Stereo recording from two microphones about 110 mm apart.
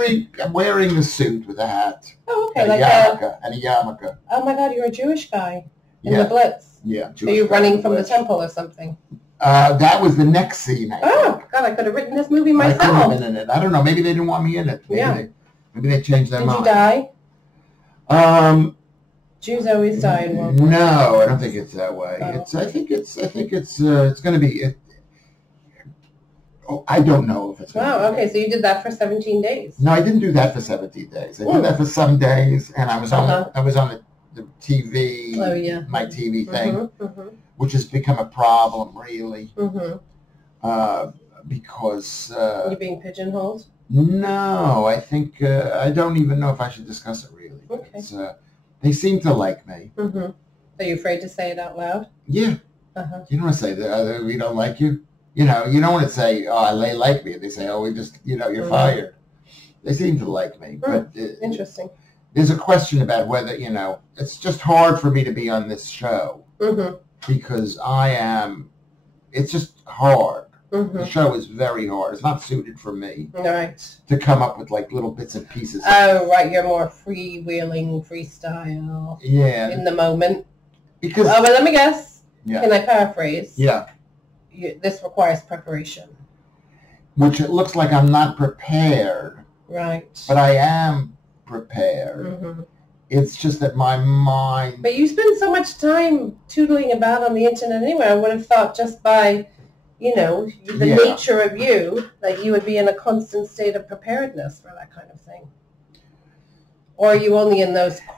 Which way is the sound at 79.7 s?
5° right (ahead or behind).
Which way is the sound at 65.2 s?
15° left (ahead or behind).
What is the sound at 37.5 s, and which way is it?
Speech, 10° left (ahead or behind).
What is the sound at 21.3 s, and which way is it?
Speech, 15° left (ahead or behind).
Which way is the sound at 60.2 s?
10° left (ahead or behind).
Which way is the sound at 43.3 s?
Centre (ahead or behind).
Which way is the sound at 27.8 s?
Centre (ahead or behind).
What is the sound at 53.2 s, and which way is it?
Speech, 10° left (ahead or behind).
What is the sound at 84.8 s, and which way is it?
Speech, centre (ahead or behind).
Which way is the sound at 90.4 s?
15° left (ahead or behind).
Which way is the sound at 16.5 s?
Centre (ahead or behind).